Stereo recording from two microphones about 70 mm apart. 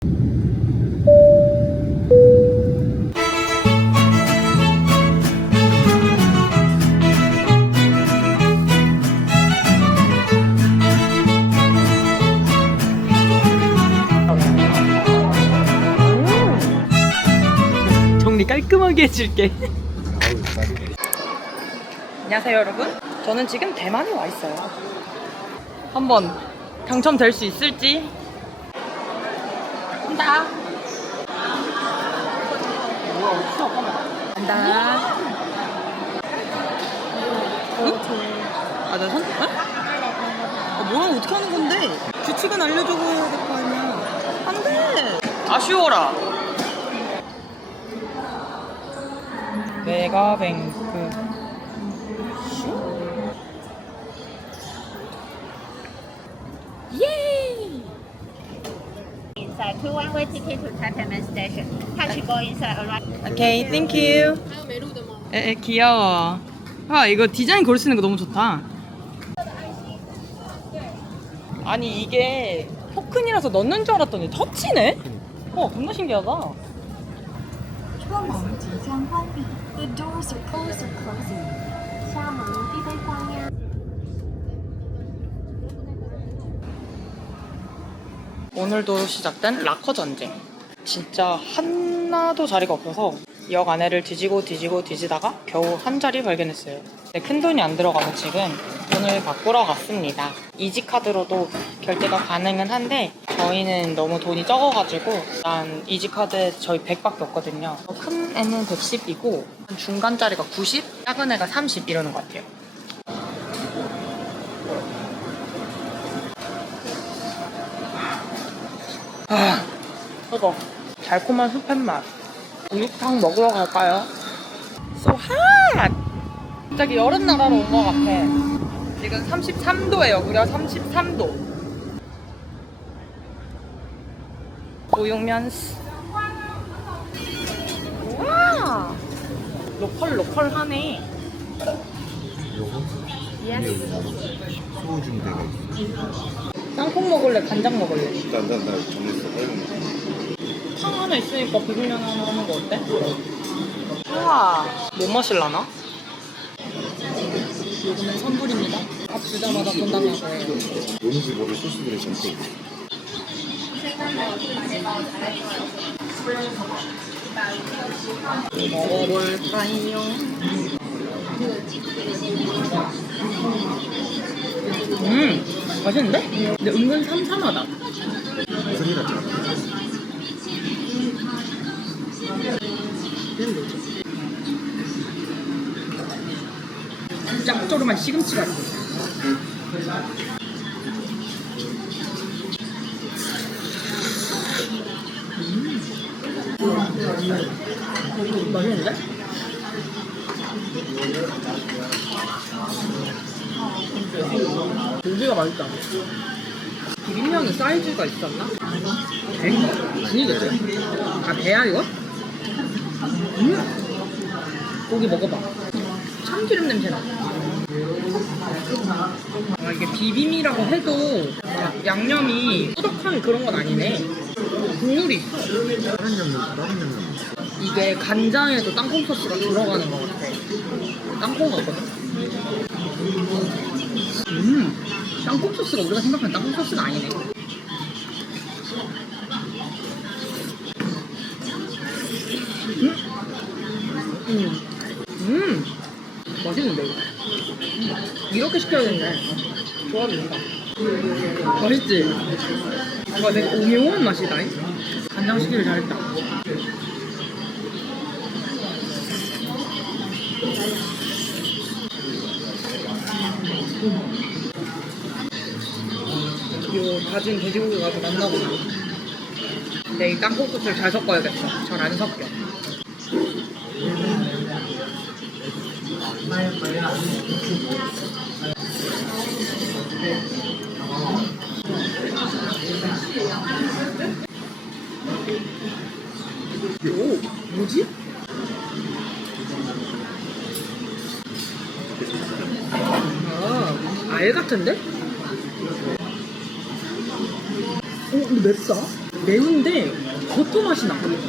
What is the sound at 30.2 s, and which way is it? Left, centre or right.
Speech, centre.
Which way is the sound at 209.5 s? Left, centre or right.
Centre.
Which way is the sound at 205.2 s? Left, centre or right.
Centre.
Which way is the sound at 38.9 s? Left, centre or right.
Right.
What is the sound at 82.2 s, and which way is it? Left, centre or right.
Speech, centre.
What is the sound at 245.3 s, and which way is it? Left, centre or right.
Roaring cats, centre.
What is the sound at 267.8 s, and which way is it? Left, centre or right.
Speech, centre.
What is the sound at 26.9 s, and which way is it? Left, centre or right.
Speech, centre.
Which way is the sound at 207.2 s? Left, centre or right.
Centre.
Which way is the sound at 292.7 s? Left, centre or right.
Centre.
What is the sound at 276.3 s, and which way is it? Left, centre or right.
Music, centre.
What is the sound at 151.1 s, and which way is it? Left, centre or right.
Speech, centre.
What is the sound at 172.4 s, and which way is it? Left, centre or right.
Speech, centre.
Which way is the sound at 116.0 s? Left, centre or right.
Centre.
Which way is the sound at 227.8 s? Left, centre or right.
Centre.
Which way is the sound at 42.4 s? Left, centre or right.
Right.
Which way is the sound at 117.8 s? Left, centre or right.
Centre.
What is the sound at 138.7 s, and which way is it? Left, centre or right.
Music, left.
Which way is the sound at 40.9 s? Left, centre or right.
Right.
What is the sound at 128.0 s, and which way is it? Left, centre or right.
Speech, centre.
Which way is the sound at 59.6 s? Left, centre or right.
Centre.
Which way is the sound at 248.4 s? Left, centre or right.
Centre.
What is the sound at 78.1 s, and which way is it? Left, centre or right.
Speech, centre.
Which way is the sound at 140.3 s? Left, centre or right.
Centre.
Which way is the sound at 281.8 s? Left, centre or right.
Centre.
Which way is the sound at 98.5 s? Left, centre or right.
Right.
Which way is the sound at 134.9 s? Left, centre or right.
Centre.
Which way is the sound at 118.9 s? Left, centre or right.
Centre.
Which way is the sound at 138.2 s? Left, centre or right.
Centre.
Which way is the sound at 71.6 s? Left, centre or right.
Centre.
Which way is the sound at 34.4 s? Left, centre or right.
Right.